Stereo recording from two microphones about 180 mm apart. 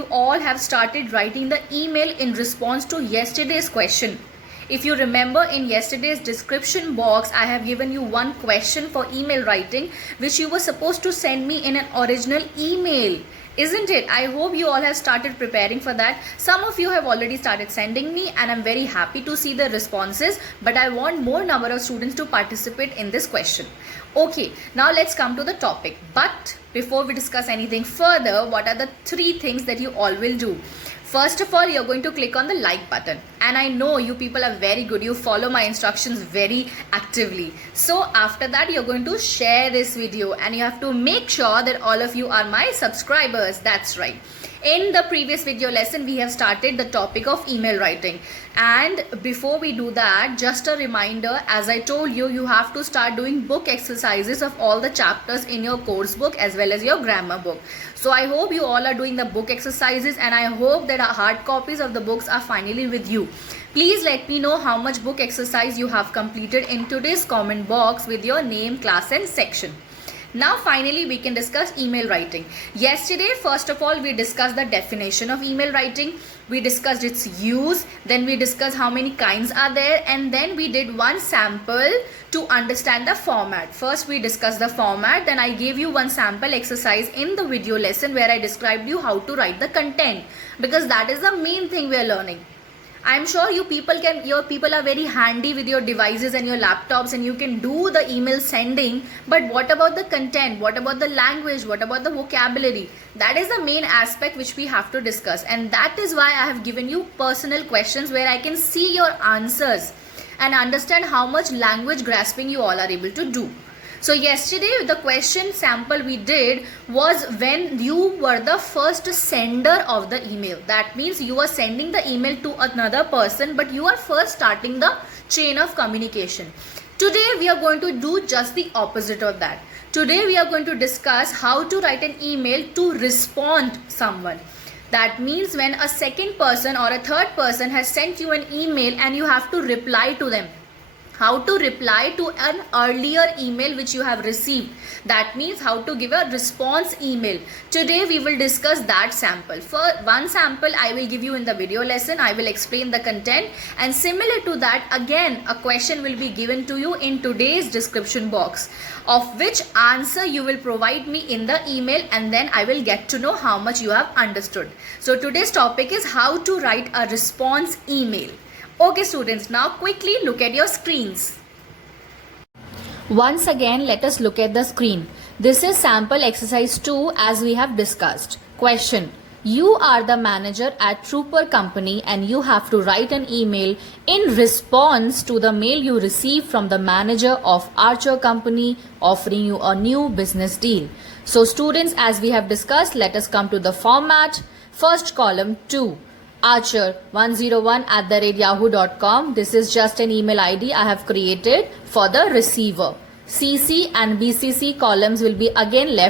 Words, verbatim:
You all have started writing the email in response to yesterday's question. If you remember, in yesterday's description box, I have given you one question for email writing, which you were supposed to send me in an original email. Isn't it? I hope you all have started preparing for that. Some of you have already started sending me, and I'm very happy to see the responses, but I want more number of students to participate in this question. Okay, now let's come to the topic. But before we discuss anything further, what are the three things that you all will do? First of all, you're going to click on the like button. And I know you people are very good. You follow my instructions very actively. So after that, you're going to share this video and you have to make sure that all of you are my subscribers. That's right. In the previous video lesson, we have started the topic of email writing. And before we do that, just a reminder, as I told you, you have to start doing book exercises of all the chapters in your course book as well as your grammar book. So I hope you all are doing the book exercises, and I hope that hard copies of the books are finally with you. Please let me know how much book exercise you have completed in today's comment box with your name, class and section. Now finally we can discuss email writing. Yesterday, first of all, we discussed the definition of email writing. We discussed its use. Then we discussed how many kinds are there. And then we did one sample to understand the format. First we discussed the format. Then I gave you one sample exercise in the video lesson where I described you how to write the content. Because that is the main thing we are learning. I'm sure you people can, your people are very handy with your devices and your laptops, and you can do the email sending. But what about the content? What about the language? What about the vocabulary? That is the main aspect which we have to discuss. And that is why I have given you personal questions where I can see your answers and understand how much language grasping you all are able to do. So yesterday, the question sample we did was when you were the first sender of the email. That means you are sending the email to another person, but you are first starting the chain of communication. Today, we are going to do just the opposite of that. Today, we are going to discuss how to write an email to respond someone. That means when a second person or a third person has sent you an email and you have to reply to them. How to reply to an earlier email which you have received. That means how to give a response email. Today we will discuss that sample. For one sample I will give you in the video lesson. I will explain the content, and similar to that, again a question will be given to you in today's description box, of which answer you will provide me in the email, and then I will get to know how much you have understood. So today's topic is how to write a response email. Okay students, now quickly look at your screens. Once again, let us look at the screen. This is sample exercise two as we have discussed. Question. You are the manager at Trooper Company and you have to write an email in response to the mail you received from the manager of Archer Company offering you a new business deal. So students, as we have discussed, let us come to the format. First column two. Archer one oh one at the rate yahoo dot com. This is just an email I D I have created for the receiver. C C and B C C columns will be again left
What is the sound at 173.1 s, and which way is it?
A woman's voice, 30° right (ahead or behind).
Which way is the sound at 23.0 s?
15° left (ahead or behind).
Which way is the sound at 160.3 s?
15° left (ahead or behind).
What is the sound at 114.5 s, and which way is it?
A woman's voice, 20° left (ahead or behind).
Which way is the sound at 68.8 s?
20° left (ahead or behind).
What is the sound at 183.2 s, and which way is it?
A woman's voice, 25° right (ahead or behind).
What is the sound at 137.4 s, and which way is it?
A woman's voice, 15° left (ahead or behind).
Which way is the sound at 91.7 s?
15° left (ahead or behind).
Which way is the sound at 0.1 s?
15° left (ahead or behind).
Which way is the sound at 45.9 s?
20° left (ahead or behind).